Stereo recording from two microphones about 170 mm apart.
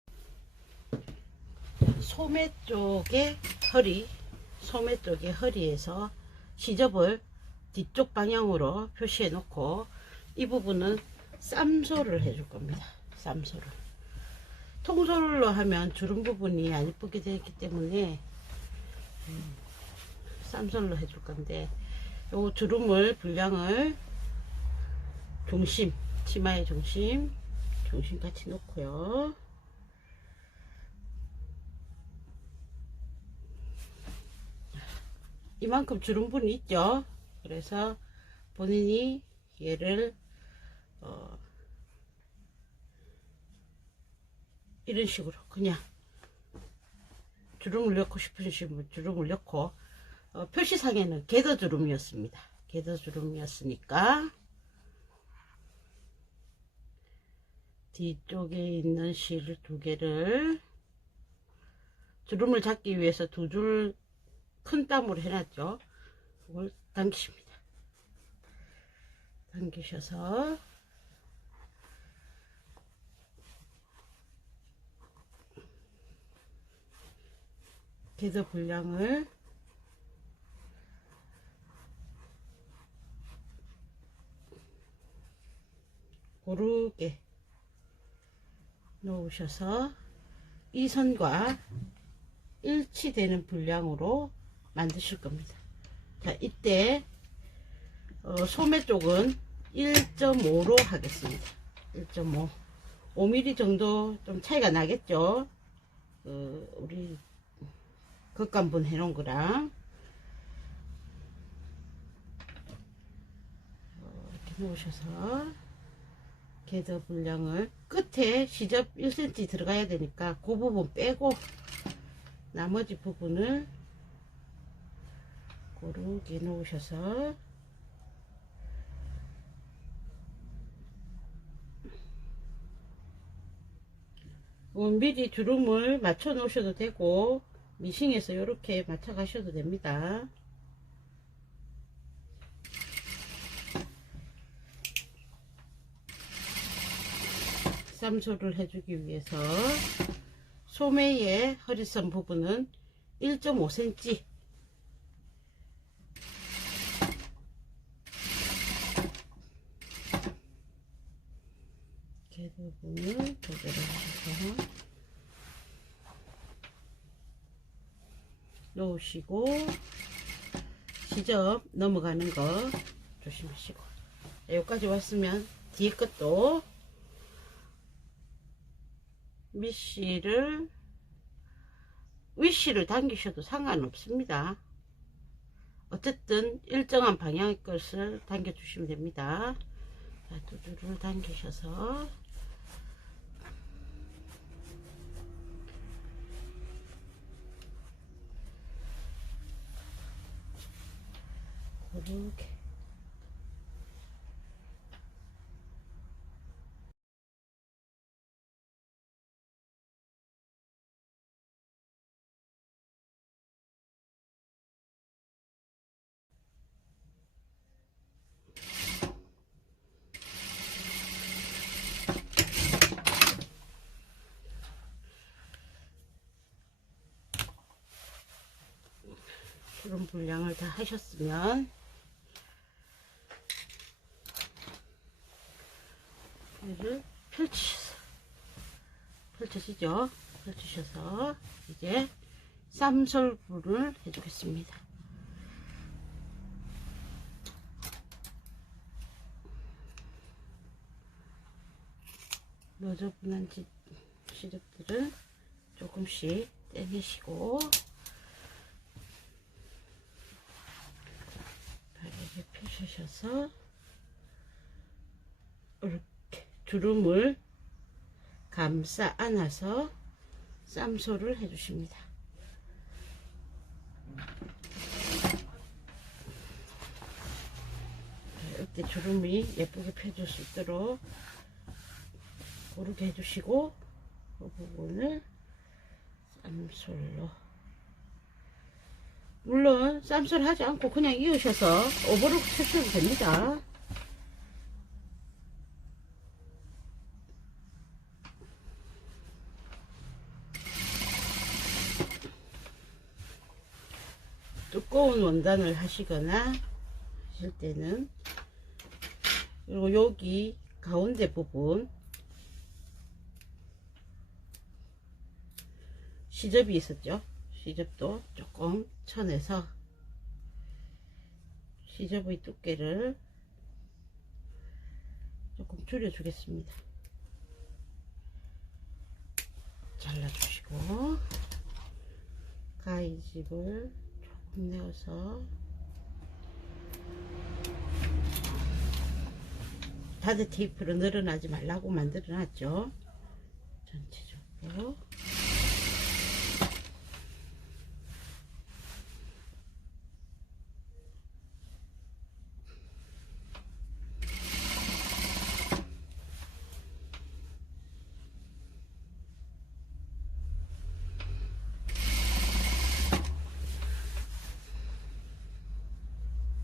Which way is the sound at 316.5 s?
15° right (ahead or behind).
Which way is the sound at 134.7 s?
25° right (ahead or behind).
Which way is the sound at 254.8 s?
Centre (ahead or behind).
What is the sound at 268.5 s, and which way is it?
A woman's voice, 15° right (ahead or behind).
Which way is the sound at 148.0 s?
20° right (ahead or behind).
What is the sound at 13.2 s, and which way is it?
Speech, 15° right (ahead or behind).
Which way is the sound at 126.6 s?
20° right (ahead or behind).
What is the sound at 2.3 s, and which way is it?
Speech, 45° right (ahead or behind).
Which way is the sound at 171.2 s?
15° right (ahead or behind).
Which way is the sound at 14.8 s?
20° right (ahead or behind).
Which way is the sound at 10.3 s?
5° right (ahead or behind).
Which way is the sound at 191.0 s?
20° right (ahead or behind).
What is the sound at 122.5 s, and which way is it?
Speech, 25° right (ahead or behind).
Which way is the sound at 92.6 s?
25° right (ahead or behind).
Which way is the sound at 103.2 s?
25° right (ahead or behind).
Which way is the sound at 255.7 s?
10° right (ahead or behind).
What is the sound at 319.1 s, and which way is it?
Speech, 20° right (ahead or behind).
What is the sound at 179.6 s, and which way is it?
Speech, 10° right (ahead or behind).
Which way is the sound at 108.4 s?
25° right (ahead or behind).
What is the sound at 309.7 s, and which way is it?
Speech, 15° right (ahead or behind).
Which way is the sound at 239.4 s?
5° right (ahead or behind).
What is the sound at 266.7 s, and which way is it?
A woman's voice, 15° right (ahead or behind).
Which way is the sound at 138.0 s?
25° right (ahead or behind).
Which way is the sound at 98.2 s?
20° right (ahead or behind).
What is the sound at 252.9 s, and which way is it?
A woman's voice, 10° right (ahead or behind).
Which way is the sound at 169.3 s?
25° right (ahead or behind).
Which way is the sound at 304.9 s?
20° right (ahead or behind).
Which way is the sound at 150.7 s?
20° right (ahead or behind).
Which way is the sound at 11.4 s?
25° right (ahead or behind).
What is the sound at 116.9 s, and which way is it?
Speech, 20° right (ahead or behind).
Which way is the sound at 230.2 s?
15° right (ahead or behind).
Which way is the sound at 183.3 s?
10° right (ahead or behind).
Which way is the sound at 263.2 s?
15° right (ahead or behind).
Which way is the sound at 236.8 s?
10° right (ahead or behind).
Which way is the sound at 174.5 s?
25° right (ahead or behind).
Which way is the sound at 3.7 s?
10° right (ahead or behind).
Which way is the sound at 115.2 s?
20° right (ahead or behind).